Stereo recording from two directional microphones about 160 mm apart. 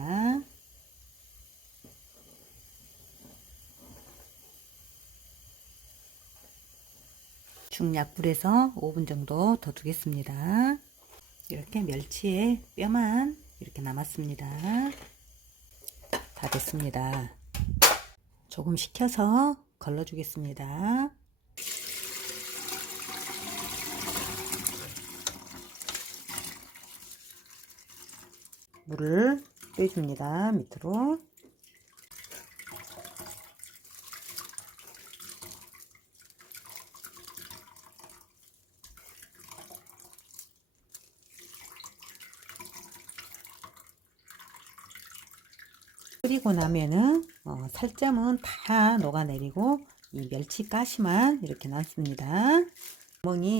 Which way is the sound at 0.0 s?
45° right (ahead or behind).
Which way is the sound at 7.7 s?
60° right (ahead or behind).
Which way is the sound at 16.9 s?
50° right (ahead or behind).